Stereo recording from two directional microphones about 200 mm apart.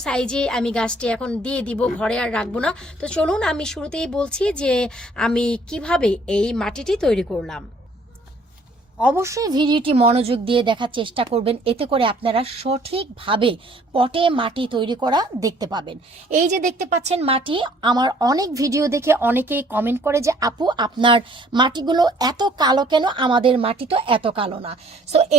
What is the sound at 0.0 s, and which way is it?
A woman's voice, 5° left (ahead or behind).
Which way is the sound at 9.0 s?
10° right (ahead or behind).